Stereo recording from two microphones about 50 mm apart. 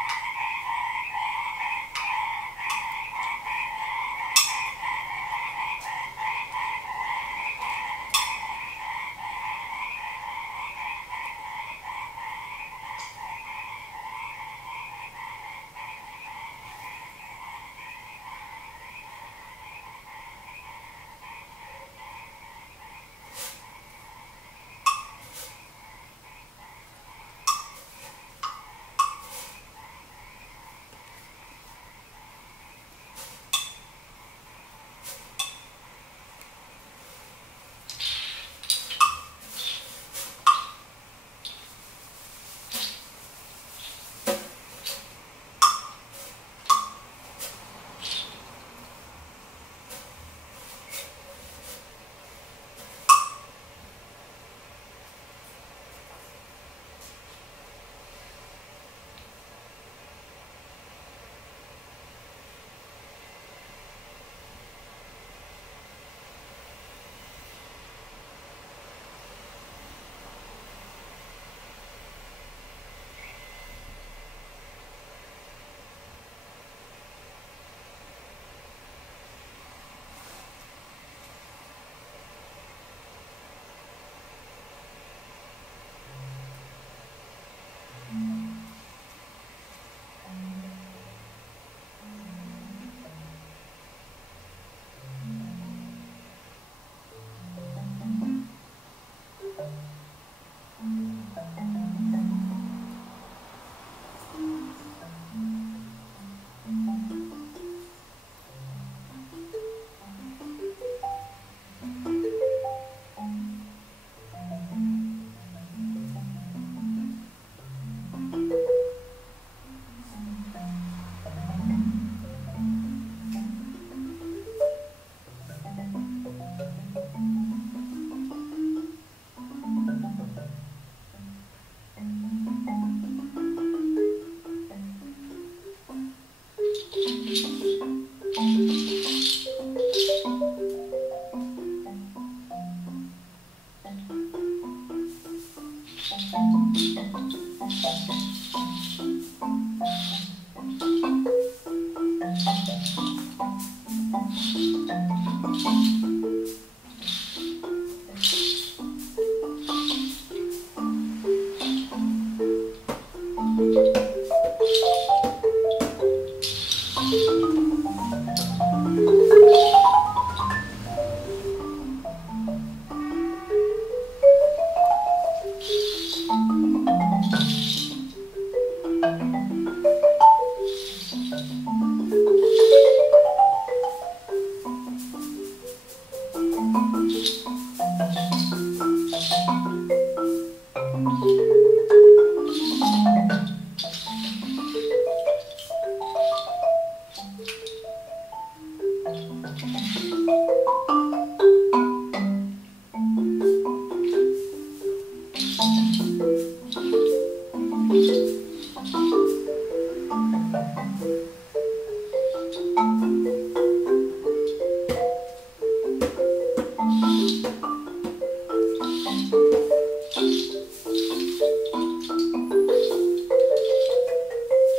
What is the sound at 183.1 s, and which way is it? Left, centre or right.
Marimba, centre.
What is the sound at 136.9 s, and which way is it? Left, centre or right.
Music, centre.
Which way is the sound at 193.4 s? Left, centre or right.
Centre.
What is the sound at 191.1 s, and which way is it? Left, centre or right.
Marimba, centre.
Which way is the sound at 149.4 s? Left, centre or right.
Centre.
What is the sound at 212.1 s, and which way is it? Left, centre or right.
Music, centre.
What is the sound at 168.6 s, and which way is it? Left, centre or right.
Music, centre.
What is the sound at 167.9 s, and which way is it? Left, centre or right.
Marimba, centre.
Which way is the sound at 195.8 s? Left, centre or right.
Centre.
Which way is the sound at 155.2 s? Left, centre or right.
Centre.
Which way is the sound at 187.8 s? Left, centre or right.
Centre.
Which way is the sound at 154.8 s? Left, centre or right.
Centre.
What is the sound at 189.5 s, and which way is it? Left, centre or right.
Marimba, centre.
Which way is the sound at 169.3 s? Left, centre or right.
Centre.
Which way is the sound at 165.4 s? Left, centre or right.
Centre.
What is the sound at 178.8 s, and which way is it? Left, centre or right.
Marimba, centre.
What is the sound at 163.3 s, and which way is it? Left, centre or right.
Marimba, centre.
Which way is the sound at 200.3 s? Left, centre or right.
Centre.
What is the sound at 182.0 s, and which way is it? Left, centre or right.
Marimba, centre.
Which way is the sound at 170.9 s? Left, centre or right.
Centre.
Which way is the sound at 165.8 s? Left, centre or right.
Centre.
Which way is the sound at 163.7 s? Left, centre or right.
Centre.